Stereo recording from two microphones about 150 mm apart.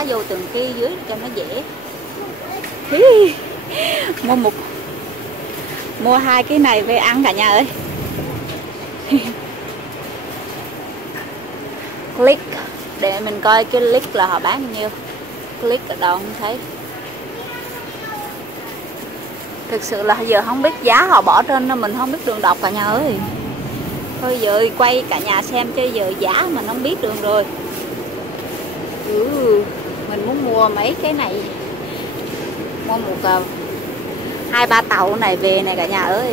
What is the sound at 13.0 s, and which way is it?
Speech, 25° right (ahead or behind).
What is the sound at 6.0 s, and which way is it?
Speech, 60° right (ahead or behind).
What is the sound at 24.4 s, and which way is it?
Speech, 30° right (ahead or behind).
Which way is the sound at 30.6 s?
40° left (ahead or behind).